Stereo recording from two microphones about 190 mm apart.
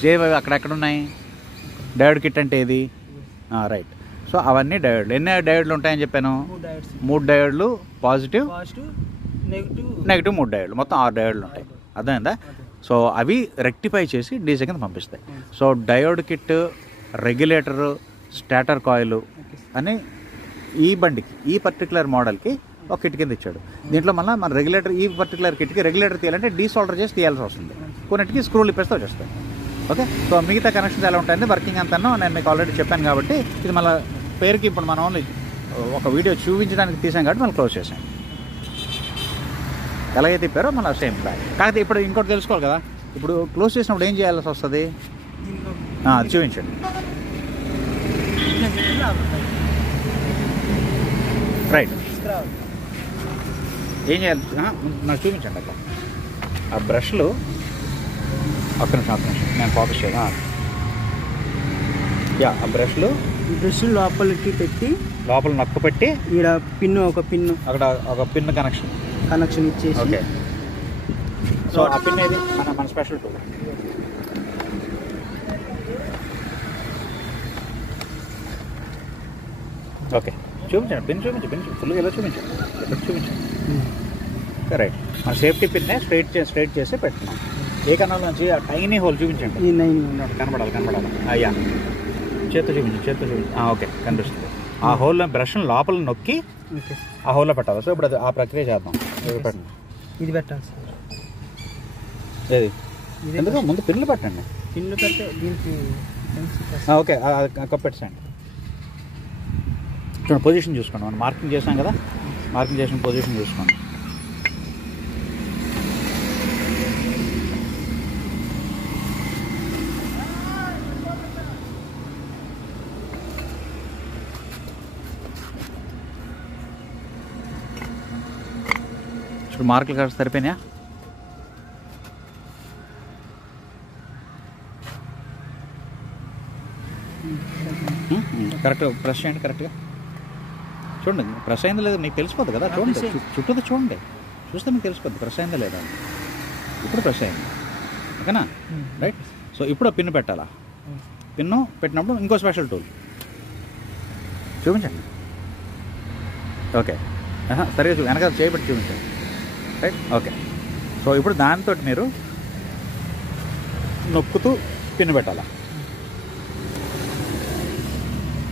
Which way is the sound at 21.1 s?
15° right (ahead or behind).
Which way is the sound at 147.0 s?
35° left (ahead or behind).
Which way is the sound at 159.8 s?
10° left (ahead or behind).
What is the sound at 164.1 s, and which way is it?
Speech, 20° left (ahead or behind).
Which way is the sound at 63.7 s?
10° left (ahead or behind).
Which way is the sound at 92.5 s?
10° left (ahead or behind).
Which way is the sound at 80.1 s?
10° left (ahead or behind).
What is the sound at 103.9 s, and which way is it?
Speech, 25° left (ahead or behind).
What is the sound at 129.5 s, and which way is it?
Speech, centre (ahead or behind).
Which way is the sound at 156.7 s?
10° left (ahead or behind).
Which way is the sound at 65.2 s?
10° left (ahead or behind).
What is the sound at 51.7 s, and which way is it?
Speech, centre (ahead or behind).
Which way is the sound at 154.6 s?
15° left (ahead or behind).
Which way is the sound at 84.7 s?
15° left (ahead or behind).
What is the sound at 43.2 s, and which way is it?
Speech, 20° right (ahead or behind).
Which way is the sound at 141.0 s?
35° left (ahead or behind).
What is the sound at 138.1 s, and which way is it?
Speech, 35° left (ahead or behind).